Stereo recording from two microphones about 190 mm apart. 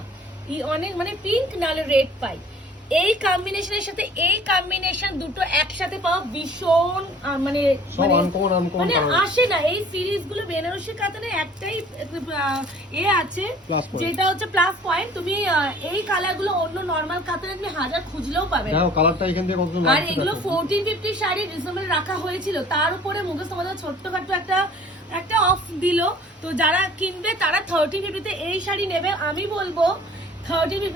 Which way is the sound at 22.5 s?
20° left (ahead or behind).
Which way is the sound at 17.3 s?
5° right (ahead or behind).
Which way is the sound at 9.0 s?
25° left (ahead or behind).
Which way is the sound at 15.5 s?
5° right (ahead or behind).